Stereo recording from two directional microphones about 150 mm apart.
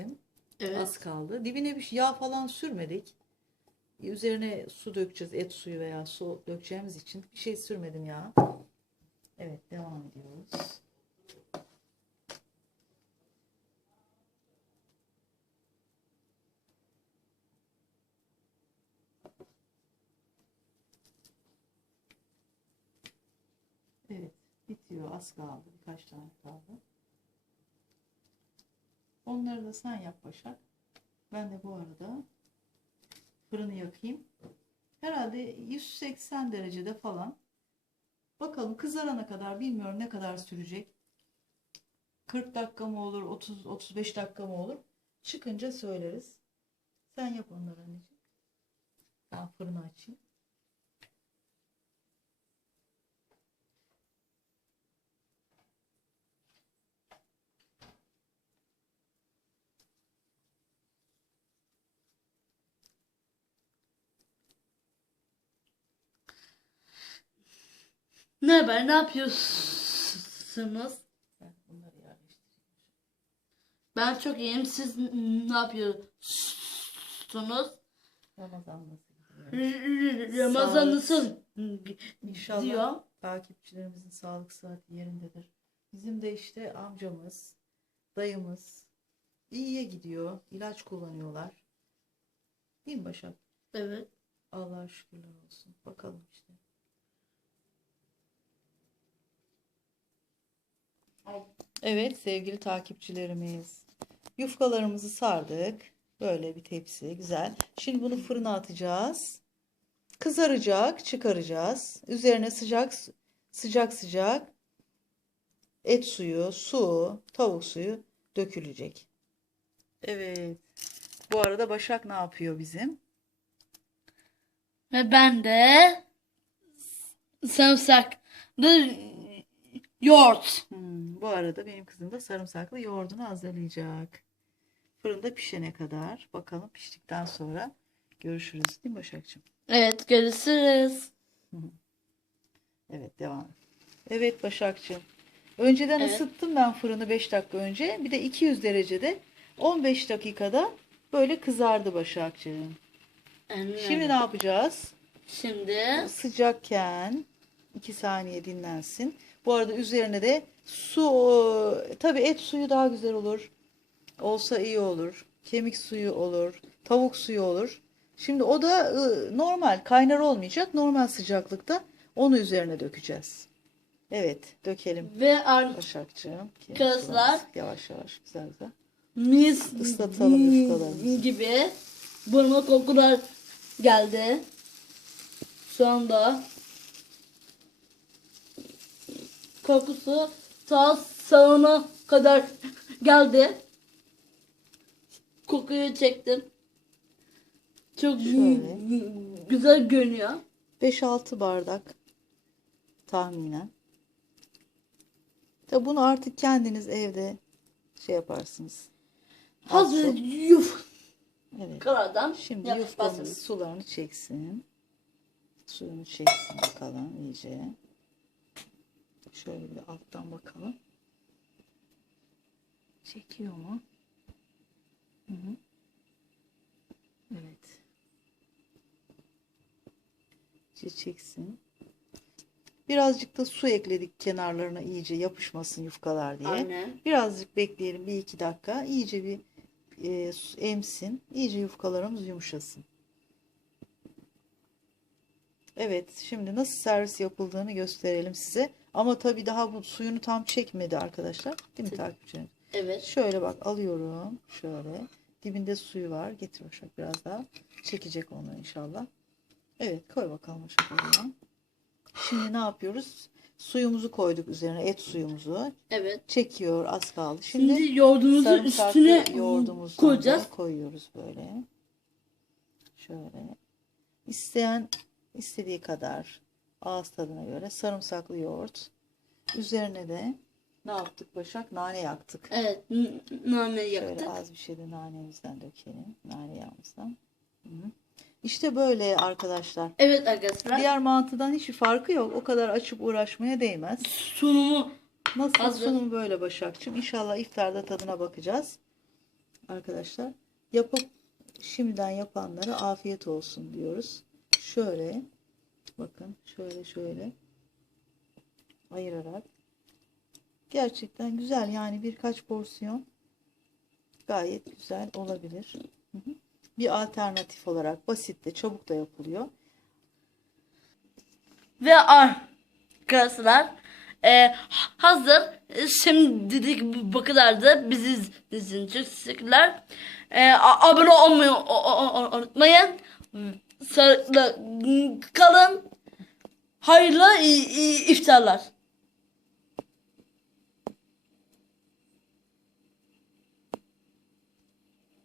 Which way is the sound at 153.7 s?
5° left (ahead or behind).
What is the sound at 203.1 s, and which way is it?
Speech, 25° left (ahead or behind).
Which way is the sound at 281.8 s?
10° left (ahead or behind).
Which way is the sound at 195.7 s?
60° right (ahead or behind).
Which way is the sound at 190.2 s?
20° right (ahead or behind).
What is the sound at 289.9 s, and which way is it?
Speech, 90° right.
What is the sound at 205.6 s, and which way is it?
A woman's voice, 20° left (ahead or behind).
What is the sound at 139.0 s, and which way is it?
A woman's voice, 10° left (ahead or behind).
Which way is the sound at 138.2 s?
Centre (ahead or behind).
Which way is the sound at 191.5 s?
20° right (ahead or behind).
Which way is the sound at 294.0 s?
60° right (ahead or behind).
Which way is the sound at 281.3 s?
15° right (ahead or behind).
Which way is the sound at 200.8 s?
25° left (ahead or behind).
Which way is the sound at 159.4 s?
Centre (ahead or behind).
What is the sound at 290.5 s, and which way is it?
Speech, 5° right (ahead or behind).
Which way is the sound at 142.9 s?
Centre (ahead or behind).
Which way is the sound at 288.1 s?
20° left (ahead or behind).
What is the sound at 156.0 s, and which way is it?
A woman's voice, 10° left (ahead or behind).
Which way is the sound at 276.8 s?
15° left (ahead or behind).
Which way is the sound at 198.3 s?
15° left (ahead or behind).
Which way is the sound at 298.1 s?
15° left (ahead or behind).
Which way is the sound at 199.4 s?
25° right (ahead or behind).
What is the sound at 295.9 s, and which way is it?
Speech, 5° right (ahead or behind).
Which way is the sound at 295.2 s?
Centre (ahead or behind).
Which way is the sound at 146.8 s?
Centre (ahead or behind).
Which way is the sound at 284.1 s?
10° left (ahead or behind).